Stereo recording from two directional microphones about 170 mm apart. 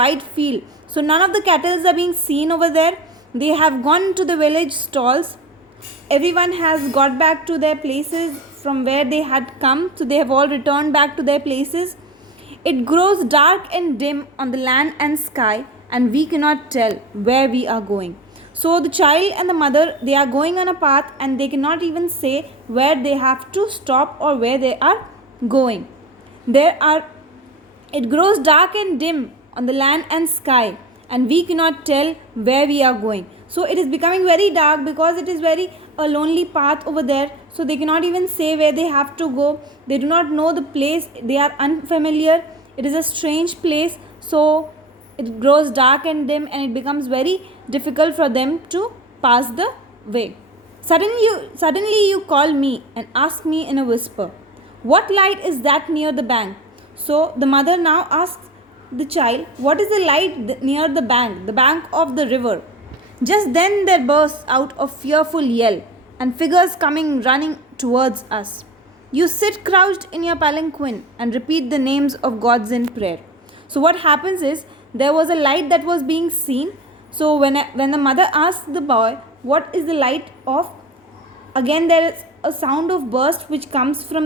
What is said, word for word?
wide field. So none of the cattle are being seen over there. They have gone to the village stalls. Everyone has got back to their places from where they had come. So they have all returned back to their places. It grows dark and dim on the land and sky, and we cannot tell where we are going. So the child and the mother, they are going on a path, and they cannot even say where they have to stop or where they are going. There are, it grows dark and dim on the land and sky, and we cannot tell where we are going. So it is becoming very dark because it is very a lonely path over there. So they cannot even say where they have to go. They do not know the place. They are unfamiliar. It is a strange place. So it grows dark and dim, and it becomes very difficult for them to pass the way. Suddenly you, suddenly you call me and ask me in a whisper, what light is that near the bank? So the mother now asks the child, what is the light near the bank, the bank of the river? Just then there bursts out a fearful yell, and figures coming running towards us. You sit crouched in your palanquin and repeat the names of gods in prayer. So what happens is, there was a light that was being seen. So when, when the mother asked the boy, what is the light of? Again there is a sound of burst which comes from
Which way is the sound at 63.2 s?
30° right (ahead or behind).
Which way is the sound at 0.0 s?
30° right (ahead or behind).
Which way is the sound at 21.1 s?
35° right (ahead or behind).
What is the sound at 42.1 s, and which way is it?
A woman's voice, 30° right (ahead or behind).